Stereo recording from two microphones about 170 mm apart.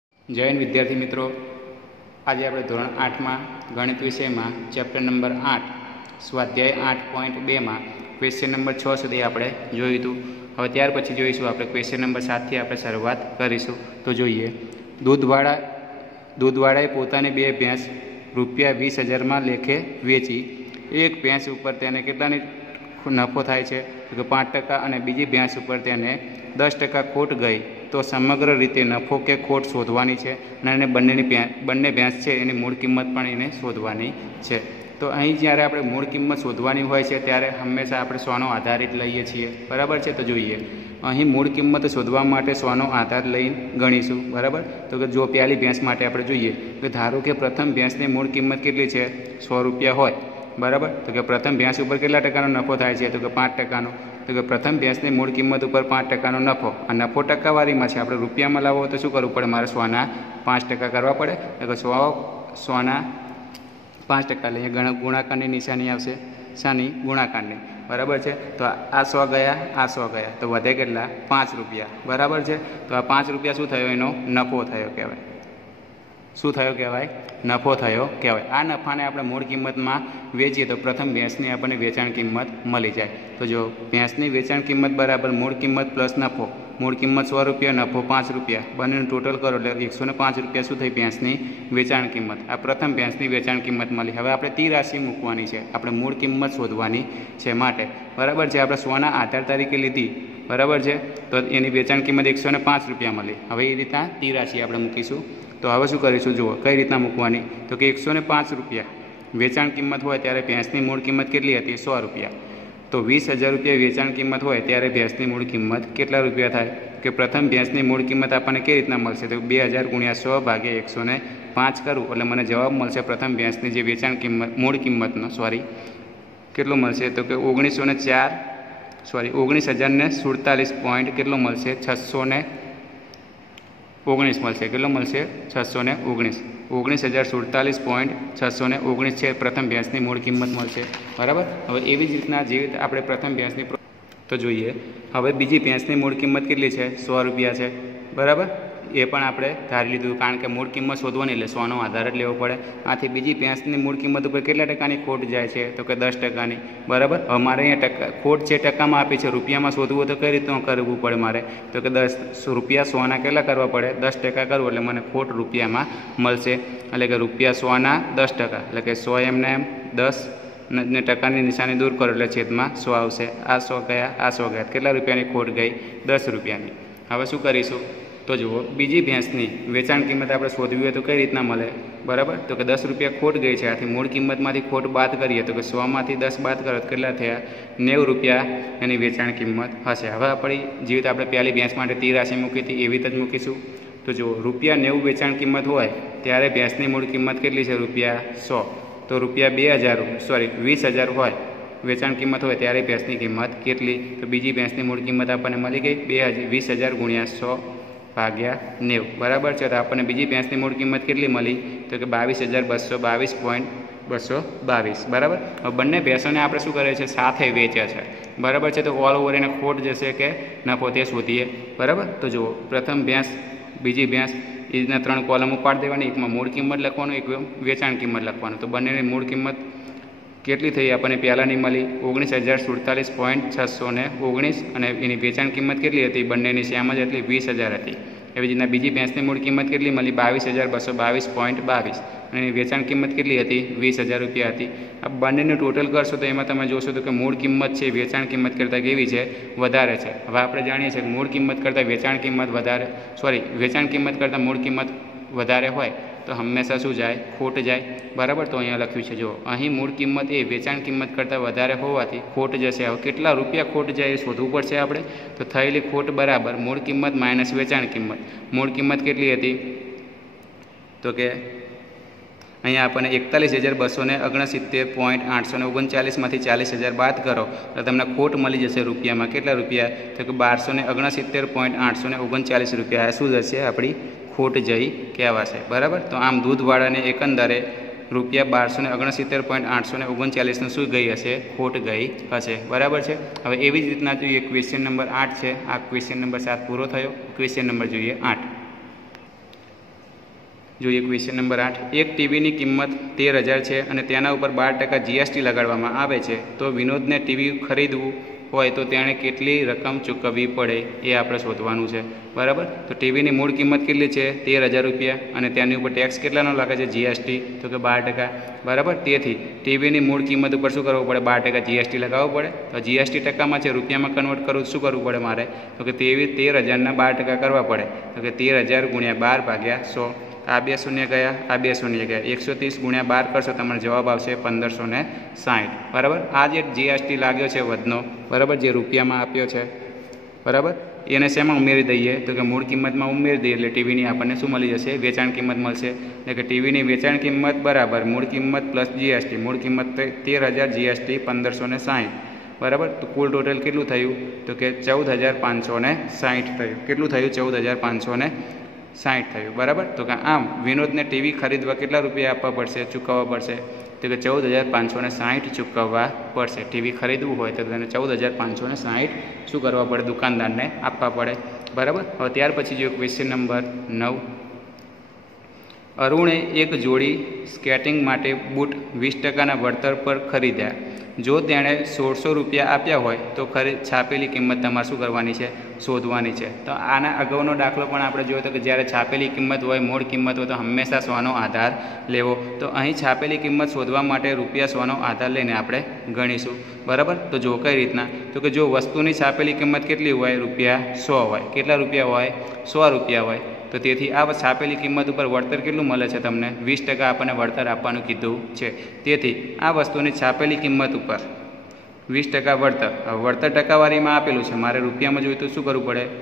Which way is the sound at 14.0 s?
20° left (ahead or behind).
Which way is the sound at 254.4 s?
5° right (ahead or behind).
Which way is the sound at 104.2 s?
30° left (ahead or behind).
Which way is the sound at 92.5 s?
15° left (ahead or behind).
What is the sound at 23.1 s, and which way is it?
A man's voice, 15° left (ahead or behind).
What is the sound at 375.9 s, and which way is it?
A man's voice, 10° left (ahead or behind).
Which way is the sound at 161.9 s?
10° left (ahead or behind).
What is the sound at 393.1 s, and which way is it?
A man's voice, centre (ahead or behind).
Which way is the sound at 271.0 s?
Centre (ahead or behind).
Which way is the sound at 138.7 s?
5° left (ahead or behind).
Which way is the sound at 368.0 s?
10° right (ahead or behind).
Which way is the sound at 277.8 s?
5° right (ahead or behind).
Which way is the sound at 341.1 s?
Centre (ahead or behind).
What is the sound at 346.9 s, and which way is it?
A man's voice, 5° right (ahead or behind).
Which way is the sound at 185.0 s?
5° left (ahead or behind).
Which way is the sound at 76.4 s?
15° left (ahead or behind).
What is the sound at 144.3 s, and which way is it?
A man's voice, 5° right (ahead or behind).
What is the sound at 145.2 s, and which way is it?
A man's voice, 10° left (ahead or behind).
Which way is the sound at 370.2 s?
Centre (ahead or behind).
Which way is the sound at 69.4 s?
20° left (ahead or behind).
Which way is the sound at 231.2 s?
5° left (ahead or behind).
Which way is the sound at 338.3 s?
25° left (ahead or behind).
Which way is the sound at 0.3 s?
25° left (ahead or behind).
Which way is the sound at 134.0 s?
10° left (ahead or behind).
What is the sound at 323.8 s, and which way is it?
A man's voice, centre (ahead or behind).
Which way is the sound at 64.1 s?
20° left (ahead or behind).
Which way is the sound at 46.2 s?
20° left (ahead or behind).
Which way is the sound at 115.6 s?
10° left (ahead or behind).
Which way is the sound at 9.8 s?
Centre (ahead or behind).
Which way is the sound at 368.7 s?
30° right (ahead or behind).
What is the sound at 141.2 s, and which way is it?
A man's voice, 30° left (ahead or behind).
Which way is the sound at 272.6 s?
Centre (ahead or behind).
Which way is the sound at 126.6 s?
5° left (ahead or behind).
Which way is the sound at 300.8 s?
10° left (ahead or behind).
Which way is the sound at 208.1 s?
10° left (ahead or behind).